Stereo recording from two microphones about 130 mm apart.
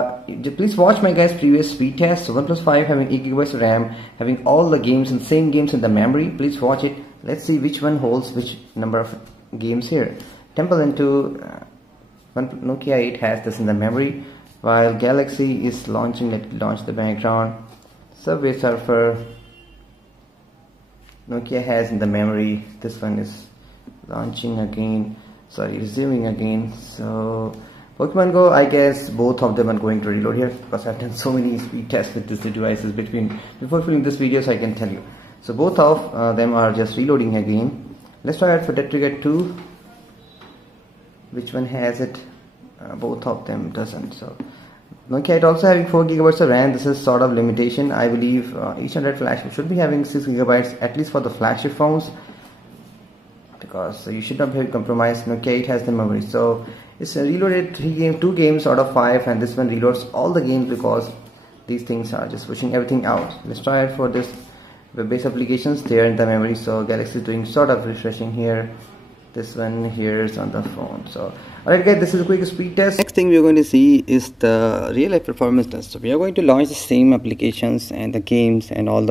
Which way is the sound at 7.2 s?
30° left (ahead or behind).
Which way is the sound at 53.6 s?
30° left (ahead or behind).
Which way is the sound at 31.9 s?
40° left (ahead or behind).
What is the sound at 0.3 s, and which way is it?
Speech, 35° left (ahead or behind).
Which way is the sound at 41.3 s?
25° left (ahead or behind).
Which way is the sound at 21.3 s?
25° left (ahead or behind).